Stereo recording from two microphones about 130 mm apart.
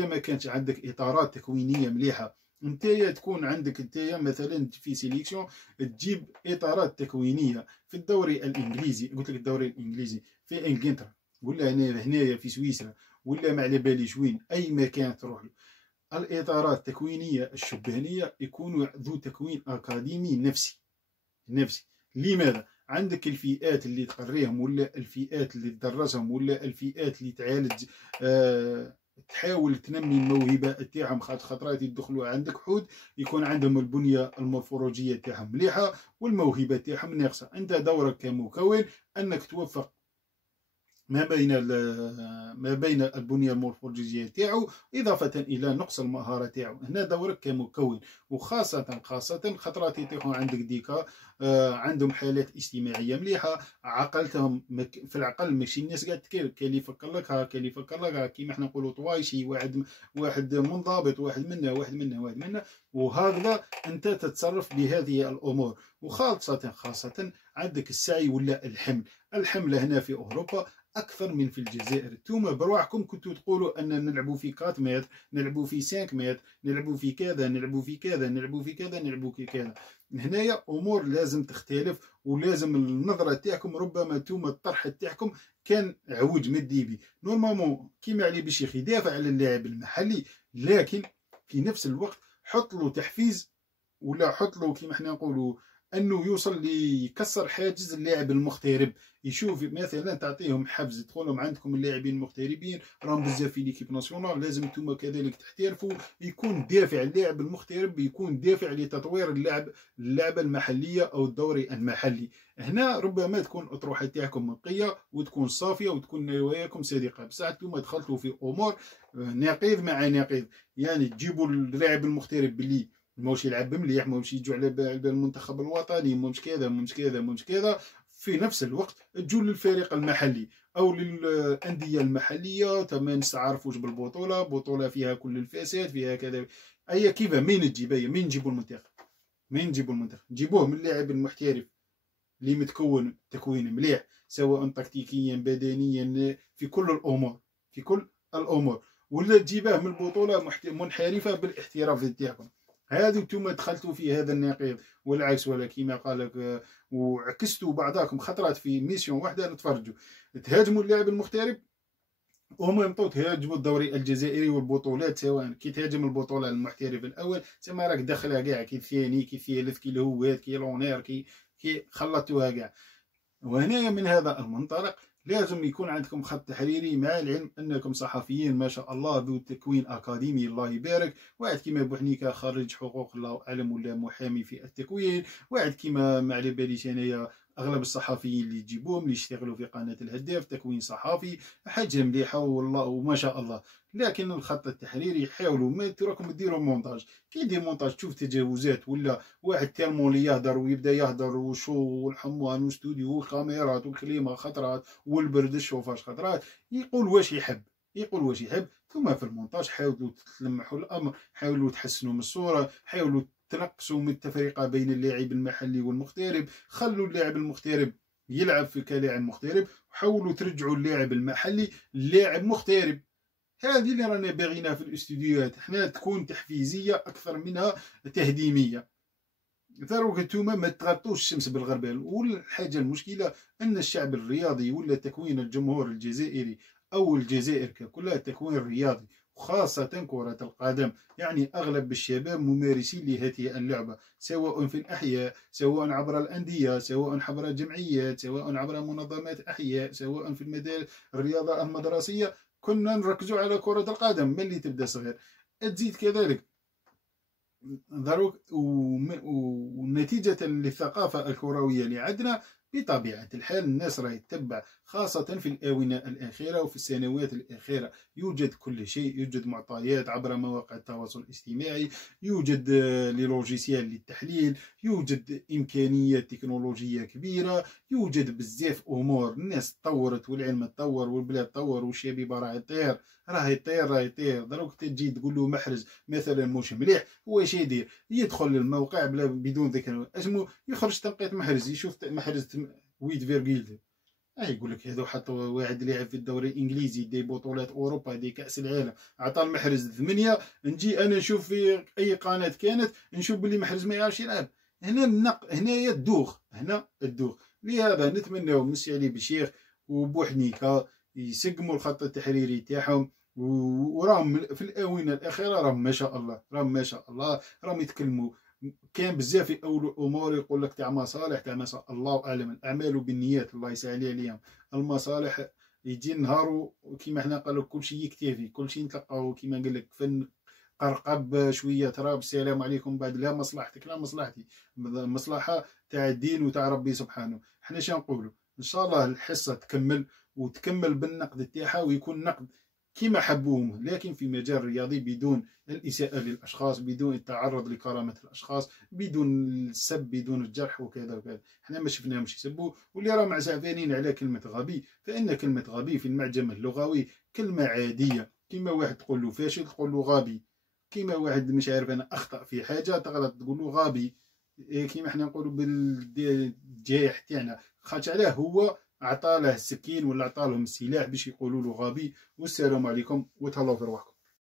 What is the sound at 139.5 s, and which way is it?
Speech, 25° right (ahead or behind).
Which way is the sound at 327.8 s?
25° right (ahead or behind).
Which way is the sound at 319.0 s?
25° right (ahead or behind).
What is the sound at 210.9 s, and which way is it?
Speech, 25° right (ahead or behind).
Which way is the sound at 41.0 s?
25° right (ahead or behind).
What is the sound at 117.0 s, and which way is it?
Speech, 15° right (ahead or behind).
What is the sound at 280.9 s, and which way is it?
Speech, 25° right (ahead or behind).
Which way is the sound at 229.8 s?
25° right (ahead or behind).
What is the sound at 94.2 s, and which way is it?
Speech, 30° right (ahead or behind).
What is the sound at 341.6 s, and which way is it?
Speech, 25° right (ahead or behind).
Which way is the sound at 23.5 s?
25° right (ahead or behind).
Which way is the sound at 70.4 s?
25° right (ahead or behind).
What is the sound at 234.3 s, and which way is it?
Speech, 25° right (ahead or behind).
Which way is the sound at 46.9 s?
25° right (ahead or behind).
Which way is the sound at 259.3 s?
25° right (ahead or behind).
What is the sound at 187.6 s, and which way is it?
Speech, 20° right (ahead or behind).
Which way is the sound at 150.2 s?
15° right (ahead or behind).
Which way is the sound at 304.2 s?
20° right (ahead or behind).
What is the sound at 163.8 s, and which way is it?
Speech, 20° right (ahead or behind).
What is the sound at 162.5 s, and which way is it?
Speech, 20° right (ahead or behind).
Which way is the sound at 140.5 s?
35° right (ahead or behind).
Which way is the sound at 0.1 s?
25° right (ahead or behind).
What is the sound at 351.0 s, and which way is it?
Speech, 25° right (ahead or behind).